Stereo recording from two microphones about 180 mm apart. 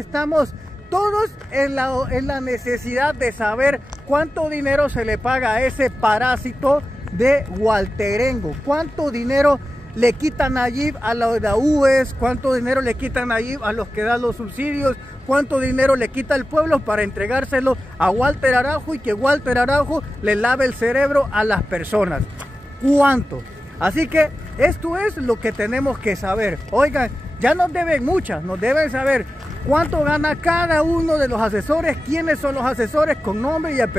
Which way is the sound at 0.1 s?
15° right (ahead or behind).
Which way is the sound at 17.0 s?
10° right (ahead or behind).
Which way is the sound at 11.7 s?
Centre (ahead or behind).